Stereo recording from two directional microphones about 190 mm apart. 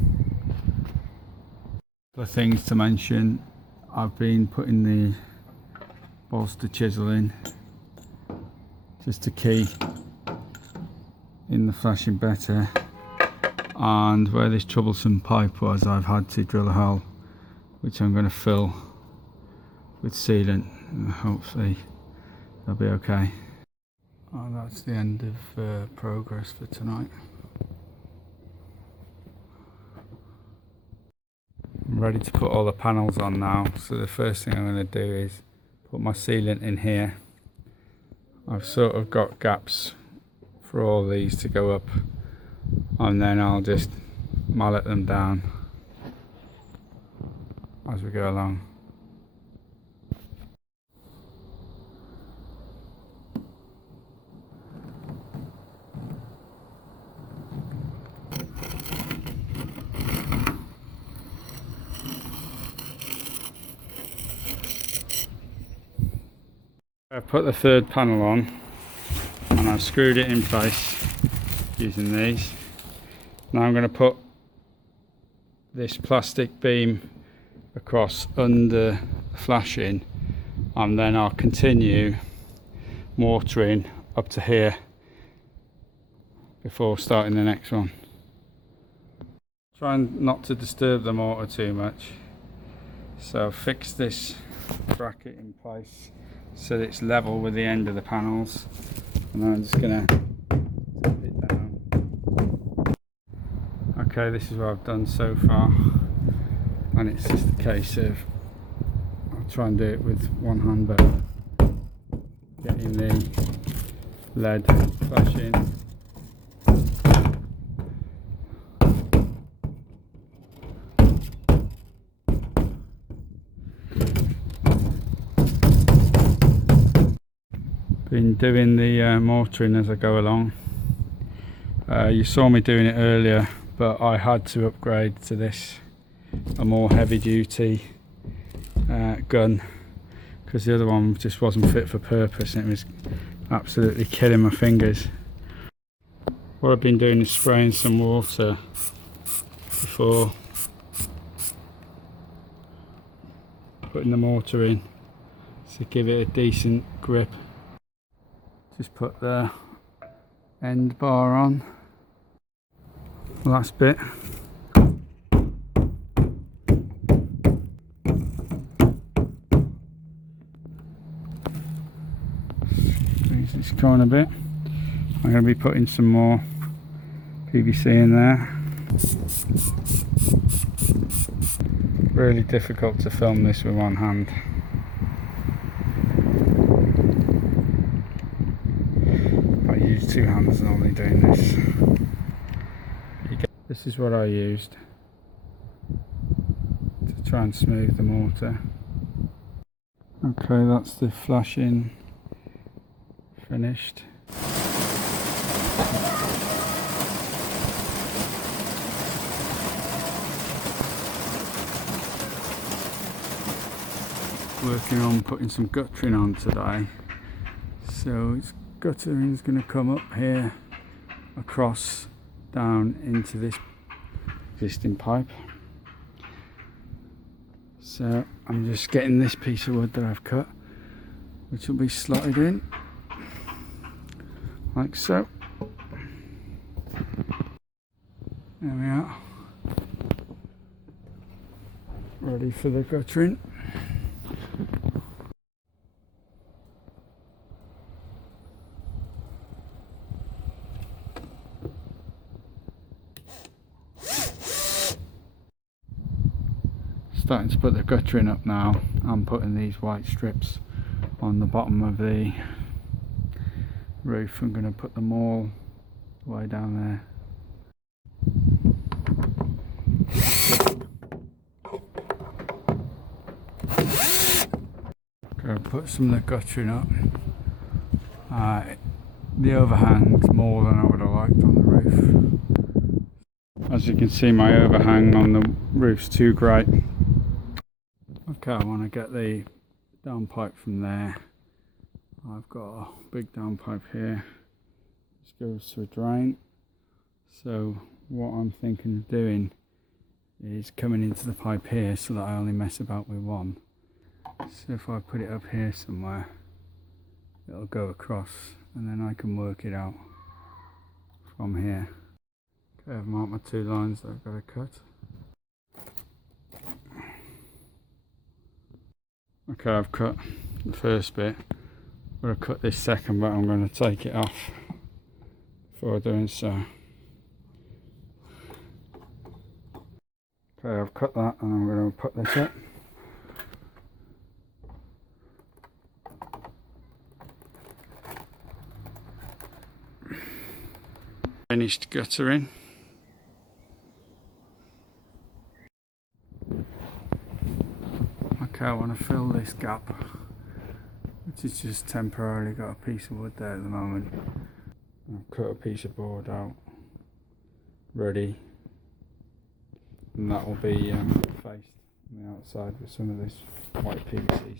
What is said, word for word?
couple of things to mention. I've been putting the bolster chisel in just to key in the flashing better, and where this troublesome pipe was, I've had to drill a hole which I'm going to fill with sealant, and hopefully that'll be okay. Oh, that's the end of uh, progress for tonight. I'm ready to put all the panels on now, so the first thing I'm going to do is put my sealant in here. I've sort of got gaps for all these to go up, and then I'll just mallet them down as we go along. I've put the third panel on and I've screwed it in place using these. Now I'm going to put this plastic beam across under the flashing, and then I'll continue mortaring up to here before starting the next one. Trying not to disturb the mortar too much, so I've fixed this bracket in place so that it's level with the end of the panels, and then I'm just going to tap it down. Okay, this is what I've done so far, and it's just a case of, I'll try and do it with one hand, but getting the lead flashing been doing the uh, mortaring as I go along. Uh, you saw me doing it earlier, but I had to upgrade to this, a more heavy duty uh, gun, because the other one just wasn't fit for purpose and it was absolutely killing my fingers. What I've been doing is spraying some water before putting the mortar in to give it a decent grip. Just put the end bar on, last bit. Squeeze this corner bit. I'm going to be putting some more P V C in there. Really difficult to film this with one hand. Two hands normally doing this. This is what I used. to try and smooth the mortar. Okay, that's the flashing finished. Working on putting some guttering on today, so it's guttering's going to come up here across down into this existing pipe. So I'm just getting this piece of wood that I've cut, which will be slotted in like so. There we are, ready for the guttering. Starting to put the guttering up now. I'm putting these white strips on the bottom of the roof. I'm going to put them all the way down there. Going to put some of the guttering up. Uh, the overhang's more than I would have liked on the roof. As you can see, my overhang on the roof's too great. Okay, I want to get the downpipe from there. I've got a big downpipe here. This goes to a drain. So what I'm thinking of doing is coming into the pipe here so that I only mess about with one. So if I put it up here somewhere, it'll go across and then I can work it out from here. Okay, I've marked my two lines that I've got to cut. Okay, I've cut the first bit. I'm going to cut this second, but I'm going to take it off before doing so. Okay, I've cut that and I'm going to put this up. Finished guttering. Okay, I want to fill this gap, which is just temporarily got a piece of wood there at the moment. I've cut a piece of board out, ready, and that will be um, faced on the outside with some of this white P V C.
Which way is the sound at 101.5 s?
50° left (ahead or behind).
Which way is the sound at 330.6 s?
Centre (ahead or behind).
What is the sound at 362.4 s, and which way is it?
Speech, 20° left (ahead or behind).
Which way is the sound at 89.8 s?
5° left (ahead or behind).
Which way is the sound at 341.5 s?
Centre (ahead or behind).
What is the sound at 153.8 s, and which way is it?
Speech, 35° left (ahead or behind).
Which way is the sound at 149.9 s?
40° left (ahead or behind).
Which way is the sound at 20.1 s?
5° left (ahead or behind).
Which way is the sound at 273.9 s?
55° left (ahead or behind).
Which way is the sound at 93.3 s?
Centre (ahead or behind).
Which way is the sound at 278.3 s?
Centre (ahead or behind).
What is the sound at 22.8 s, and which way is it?
Speech, 10° left (ahead or behind).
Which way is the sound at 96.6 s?
5° right (ahead or behind).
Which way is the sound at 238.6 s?
10° right (ahead or behind).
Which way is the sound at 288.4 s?
Centre (ahead or behind).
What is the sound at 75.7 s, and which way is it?
Speech, centre (ahead or behind).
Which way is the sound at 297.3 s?
Centre (ahead or behind).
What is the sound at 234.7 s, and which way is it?
Speech, 10° right (ahead or behind).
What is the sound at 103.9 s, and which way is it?
Speech, centre (ahead or behind).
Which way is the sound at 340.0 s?
Centre (ahead or behind).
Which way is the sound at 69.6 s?
Centre (ahead or behind).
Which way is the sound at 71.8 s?
10° right (ahead or behind).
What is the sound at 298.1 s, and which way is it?
Speech, 20° left (ahead or behind).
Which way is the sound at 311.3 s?
10° left (ahead or behind).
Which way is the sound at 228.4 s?
10° right (ahead or behind).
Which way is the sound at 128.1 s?
10° left (ahead or behind).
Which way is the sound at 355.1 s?
Centre (ahead or behind).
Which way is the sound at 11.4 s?
20° right (ahead or behind).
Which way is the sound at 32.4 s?
Centre (ahead or behind).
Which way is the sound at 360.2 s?
5° left (ahead or behind).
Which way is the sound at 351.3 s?
5° right (ahead or behind).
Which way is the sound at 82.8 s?
Centre (ahead or behind).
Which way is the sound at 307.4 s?
10° left (ahead or behind).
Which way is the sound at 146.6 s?
35° left (ahead or behind).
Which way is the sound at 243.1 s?
5° left (ahead or behind).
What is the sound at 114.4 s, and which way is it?
Speech, centre (ahead or behind).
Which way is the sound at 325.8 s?
Centre (ahead or behind).